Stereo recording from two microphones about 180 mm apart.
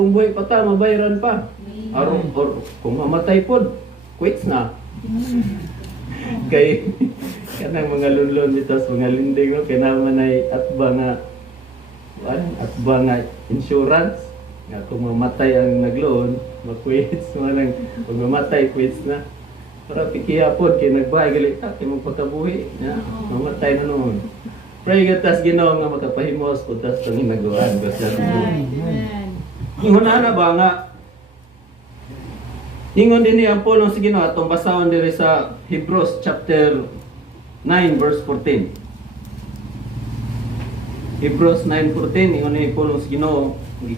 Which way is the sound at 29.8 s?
40° right (ahead or behind).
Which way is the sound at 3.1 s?
40° right (ahead or behind).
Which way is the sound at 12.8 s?
40° right (ahead or behind).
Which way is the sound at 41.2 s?
40° right (ahead or behind).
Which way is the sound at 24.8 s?
40° right (ahead or behind).